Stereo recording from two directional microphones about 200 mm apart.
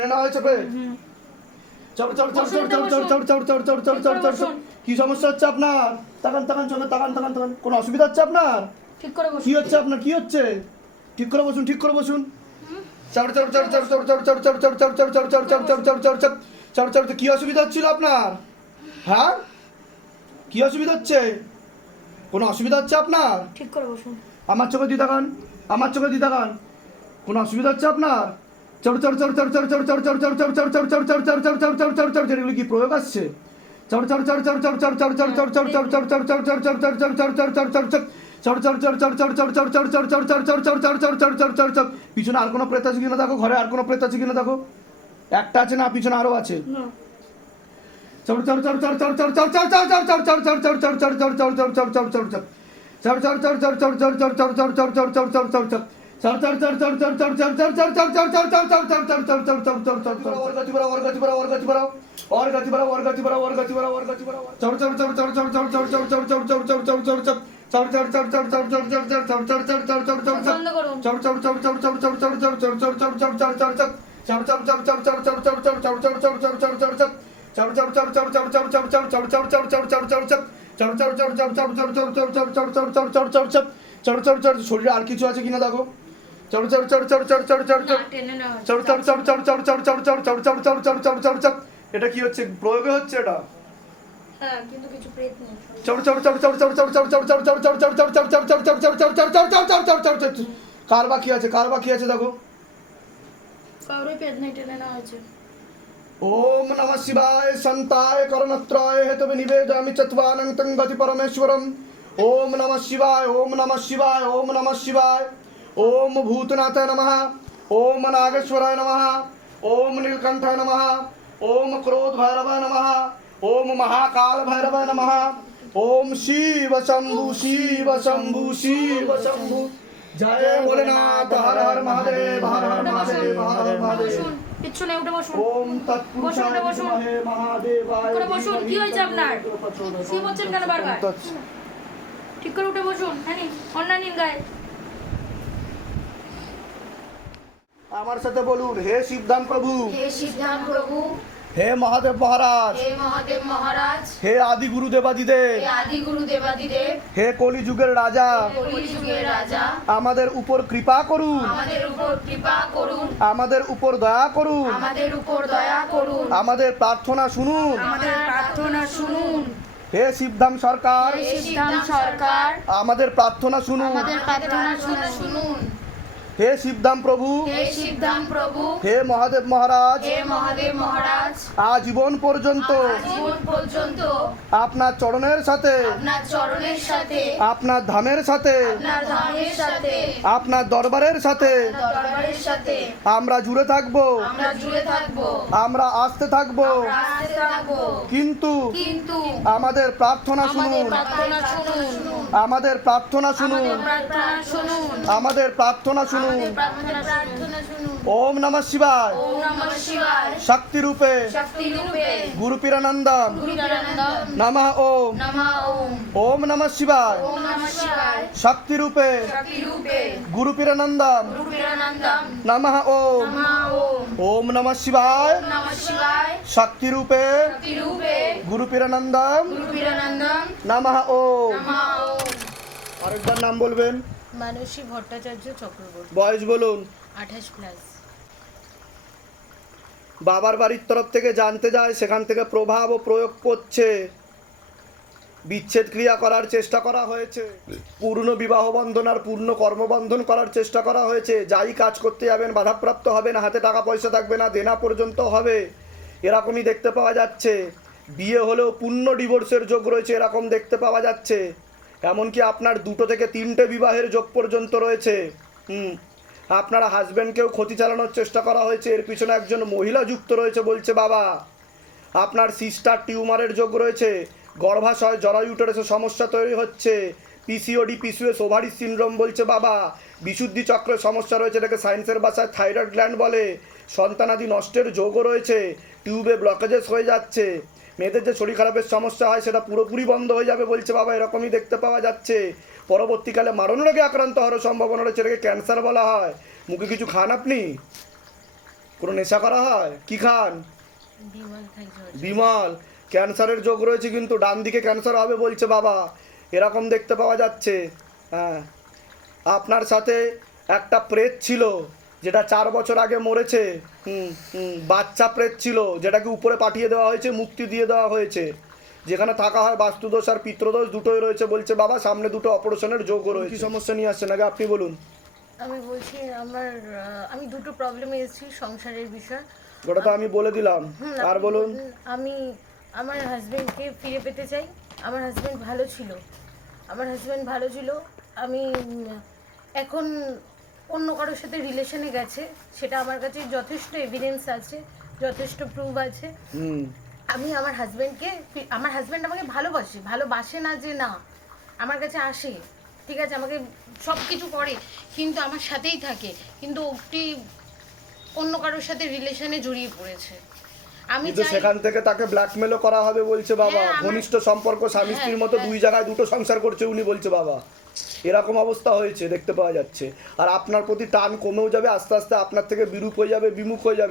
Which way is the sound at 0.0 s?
25° right (ahead or behind).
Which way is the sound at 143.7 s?
10° left (ahead or behind).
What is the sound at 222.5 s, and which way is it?
Speech, 20° right (ahead or behind).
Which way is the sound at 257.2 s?
40° right (ahead or behind).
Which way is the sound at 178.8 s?
15° right (ahead or behind).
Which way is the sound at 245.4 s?
40° right (ahead or behind).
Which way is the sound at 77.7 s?
45° right (ahead or behind).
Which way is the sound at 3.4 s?
50° right (ahead or behind).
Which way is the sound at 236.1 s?
40° right (ahead or behind).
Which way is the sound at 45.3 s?
25° left (ahead or behind).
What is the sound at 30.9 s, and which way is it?
Speech, 15° left (ahead or behind).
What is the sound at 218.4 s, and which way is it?
Speech, 20° right (ahead or behind).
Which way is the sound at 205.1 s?
20° right (ahead or behind).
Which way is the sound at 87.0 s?
10° right (ahead or behind).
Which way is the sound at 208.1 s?
20° right (ahead or behind).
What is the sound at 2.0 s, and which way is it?
Speech, 30° right (ahead or behind).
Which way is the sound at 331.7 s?
10° right (ahead or behind).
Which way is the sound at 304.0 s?
45° right (ahead or behind).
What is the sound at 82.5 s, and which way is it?
Speech, 20° right (ahead or behind).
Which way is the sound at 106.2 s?
55° right (ahead or behind).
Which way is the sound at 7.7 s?
20° right (ahead or behind).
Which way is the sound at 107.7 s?
25° right (ahead or behind).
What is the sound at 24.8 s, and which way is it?
A man's voice, centre (ahead or behind).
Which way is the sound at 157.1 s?
15° right (ahead or behind).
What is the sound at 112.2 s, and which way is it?
Speech, 25° right (ahead or behind).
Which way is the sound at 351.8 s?
10° right (ahead or behind).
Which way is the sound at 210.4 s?
20° right (ahead or behind).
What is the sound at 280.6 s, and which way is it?
A man's voice, 40° right (ahead or behind).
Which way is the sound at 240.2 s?
40° right (ahead or behind).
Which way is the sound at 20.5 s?
35° right (ahead or behind).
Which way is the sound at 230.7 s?
20° right (ahead or behind).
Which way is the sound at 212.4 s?
20° right (ahead or behind).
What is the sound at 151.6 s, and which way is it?
A man's voice, 25° right (ahead or behind).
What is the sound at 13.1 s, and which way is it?
Speech, 35° right (ahead or behind).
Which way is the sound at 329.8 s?
40° right (ahead or behind).